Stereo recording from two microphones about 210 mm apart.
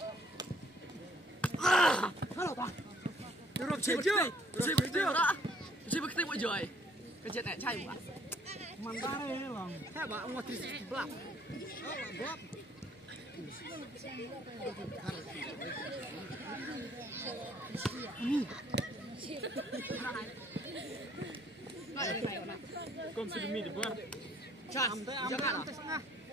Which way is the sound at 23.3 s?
60° right (ahead or behind).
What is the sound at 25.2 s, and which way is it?
Speech, 15° left (ahead or behind).